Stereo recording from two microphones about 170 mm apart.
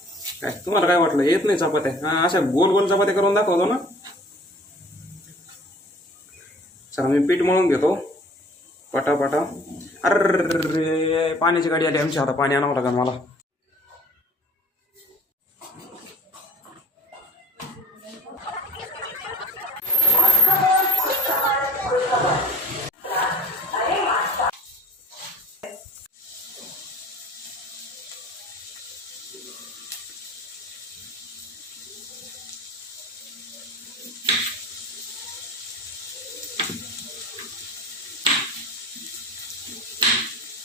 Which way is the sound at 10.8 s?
30° left (ahead or behind).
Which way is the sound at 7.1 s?
15° left (ahead or behind).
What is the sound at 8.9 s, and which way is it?
Speech, 5° left (ahead or behind).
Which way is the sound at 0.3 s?
20° left (ahead or behind).